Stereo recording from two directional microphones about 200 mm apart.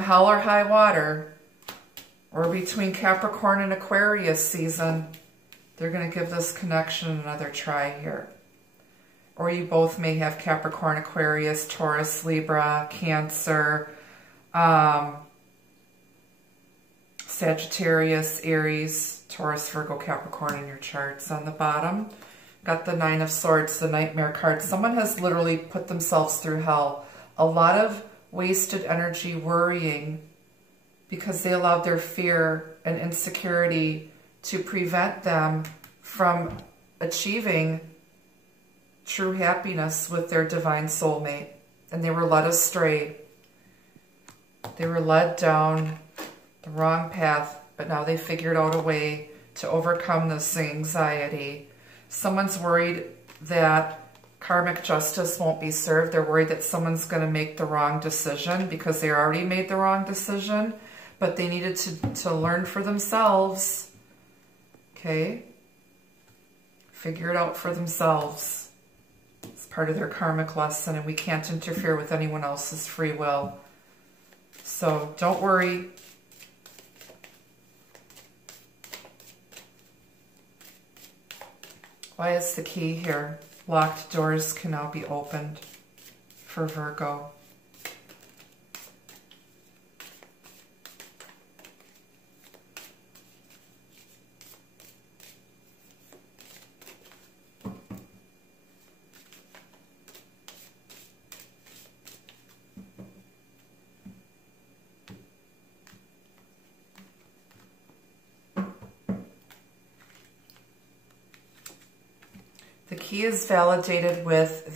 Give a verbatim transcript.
Hell or high water, or between Capricorn and Aquarius season, they're going to give this connection another try here. Or you both may have Capricorn, Aquarius, Taurus, Libra, Cancer, um, Sagittarius, Aries, Taurus, Virgo, Capricorn in your charts. On the bottom, got the Nine of Swords, the Nightmare card. Someone has literally put themselves through hell. A lot of wasted energy worrying because they allowed their fear and insecurity to prevent them from achieving true happiness with their divine soulmate. And they were led astray. They were led down the wrong path, but now they figured out a way to overcome this anxiety. Someone's worried that karmic justice won't be served. They're worried that someone's going to make the wrong decision because they already made the wrong decision, but they needed to, to learn for themselves. Okay? Figure it out for themselves. It's part of their karmic lesson, and we can't interfere with anyone else's free will. So don't worry. Why is the key here? Locked doors can now be opened for Virgo. The key is validated with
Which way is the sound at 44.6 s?
5° right (ahead or behind).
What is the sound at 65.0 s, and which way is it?
Speech, 10° right (ahead or behind).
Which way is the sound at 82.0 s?
10° right (ahead or behind).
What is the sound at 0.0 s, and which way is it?
Speech, 10° right (ahead or behind).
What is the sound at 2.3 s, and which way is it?
Speech, 10° right (ahead or behind).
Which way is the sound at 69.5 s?
10° right (ahead or behind).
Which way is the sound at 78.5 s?
5° right (ahead or behind).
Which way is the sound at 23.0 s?
15° right (ahead or behind).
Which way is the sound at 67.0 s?
15° right (ahead or behind).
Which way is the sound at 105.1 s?
Centre (ahead or behind).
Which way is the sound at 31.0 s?
20° right (ahead or behind).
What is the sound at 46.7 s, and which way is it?
A woman's voice, 5° right (ahead or behind).